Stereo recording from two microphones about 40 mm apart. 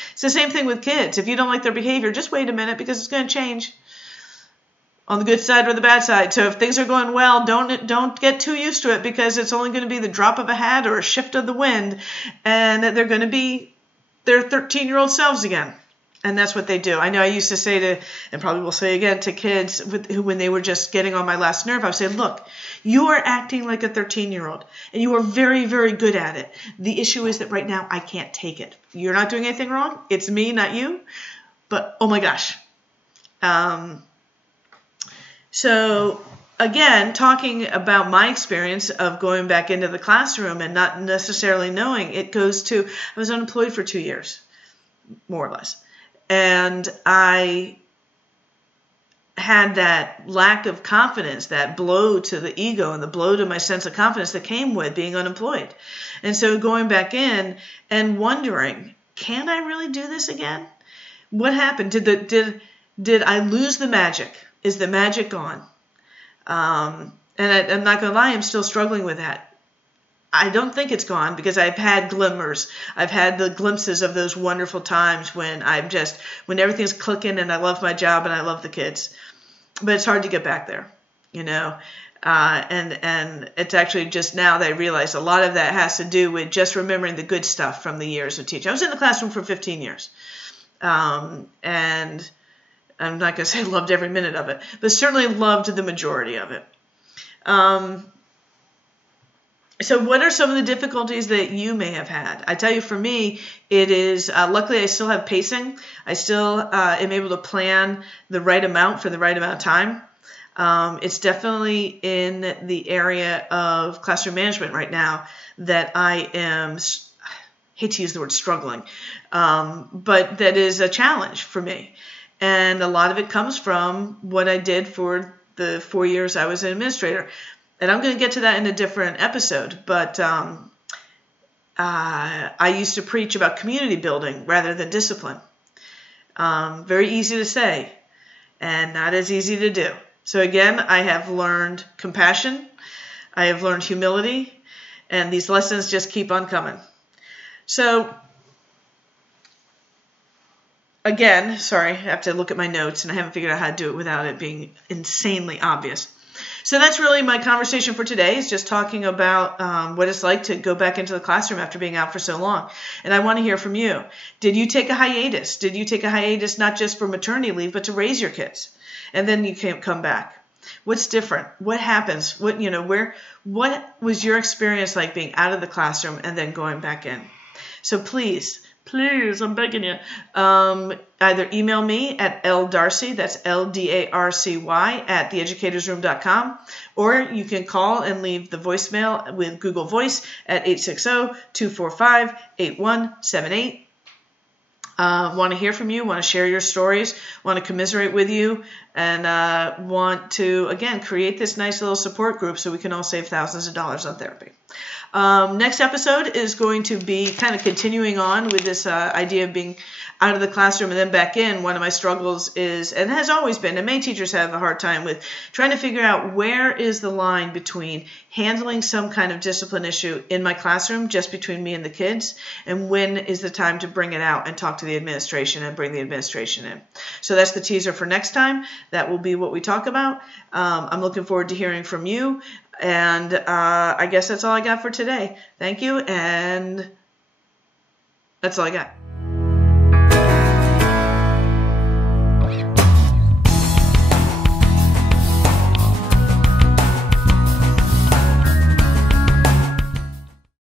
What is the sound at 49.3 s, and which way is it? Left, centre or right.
Speech, centre.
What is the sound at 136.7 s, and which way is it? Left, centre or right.
A woman's voice, centre.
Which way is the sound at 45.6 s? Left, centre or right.
Centre.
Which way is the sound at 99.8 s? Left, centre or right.
Centre.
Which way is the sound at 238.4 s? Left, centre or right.
Centre.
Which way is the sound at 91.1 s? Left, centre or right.
Centre.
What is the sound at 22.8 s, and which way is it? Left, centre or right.
Speech, centre.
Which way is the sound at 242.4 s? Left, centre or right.
Centre.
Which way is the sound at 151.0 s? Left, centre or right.
Centre.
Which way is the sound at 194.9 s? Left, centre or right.
Centre.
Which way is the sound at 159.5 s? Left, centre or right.
Centre.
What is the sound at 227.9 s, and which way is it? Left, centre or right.
Speech, centre.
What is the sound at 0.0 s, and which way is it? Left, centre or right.
Speech, centre.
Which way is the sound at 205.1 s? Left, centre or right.
Centre.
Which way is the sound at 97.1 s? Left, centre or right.
Centre.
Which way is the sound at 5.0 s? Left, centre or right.
Centre.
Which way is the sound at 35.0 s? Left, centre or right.
Centre.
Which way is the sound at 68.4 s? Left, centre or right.
Centre.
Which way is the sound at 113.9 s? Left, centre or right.
Centre.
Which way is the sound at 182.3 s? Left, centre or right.
Centre.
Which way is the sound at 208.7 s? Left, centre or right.
Centre.